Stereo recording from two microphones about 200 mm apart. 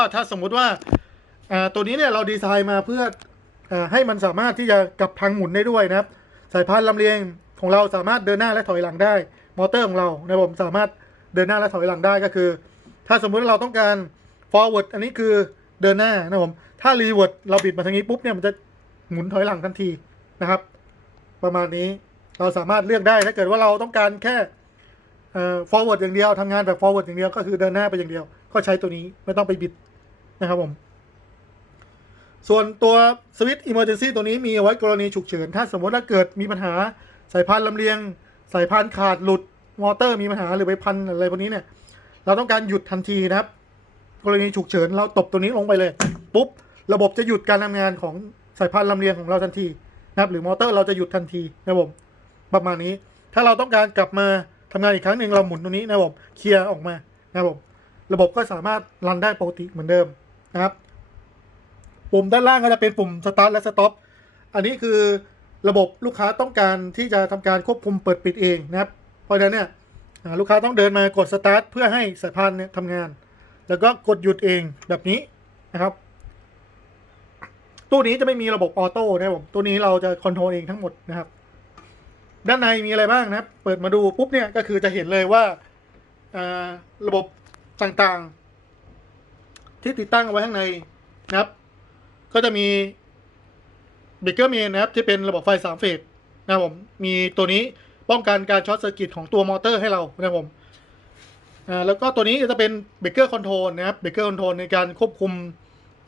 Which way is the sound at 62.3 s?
15° right (ahead or behind).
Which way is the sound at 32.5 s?
15° right (ahead or behind).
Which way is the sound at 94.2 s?
Centre (ahead or behind).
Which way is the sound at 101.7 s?
5° left (ahead or behind).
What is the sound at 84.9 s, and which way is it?
A woman's voice, centre (ahead or behind).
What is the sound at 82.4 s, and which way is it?
Speech, 10° right (ahead or behind).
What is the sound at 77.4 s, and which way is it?
Speech, 10° right (ahead or behind).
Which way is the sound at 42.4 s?
15° right (ahead or behind).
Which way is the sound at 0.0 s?
5° right (ahead or behind).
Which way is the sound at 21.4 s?
15° right (ahead or behind).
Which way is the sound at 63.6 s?
15° right (ahead or behind).